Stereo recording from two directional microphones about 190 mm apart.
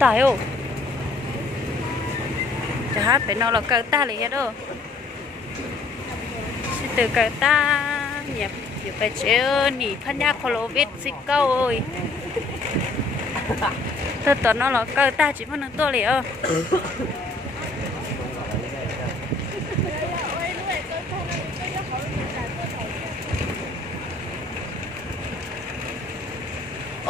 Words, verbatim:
tỏi ô chả hát phải nó là cờ ta lấy hết đâu từ cờ ta nhậpอยู่ไปเจอหนีพันยาโคโลวิดสิเก้าเอ้ยตัวตัวน้องเราเกิดตาจีบมันตัวเลยเออ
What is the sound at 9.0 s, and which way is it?
Speech, centre (ahead or behind).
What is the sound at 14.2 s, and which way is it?
Speech, 15° right (ahead or behind).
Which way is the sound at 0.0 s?
10° right (ahead or behind).